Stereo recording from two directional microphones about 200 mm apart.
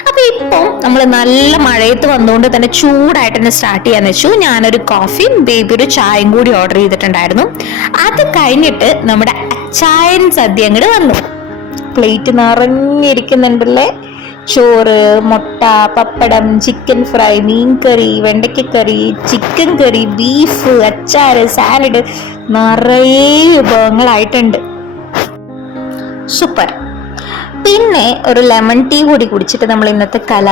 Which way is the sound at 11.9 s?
25° left (ahead or behind).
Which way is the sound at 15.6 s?
25° left (ahead or behind).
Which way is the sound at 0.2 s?
40° left (ahead or behind).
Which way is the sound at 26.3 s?
25° left (ahead or behind).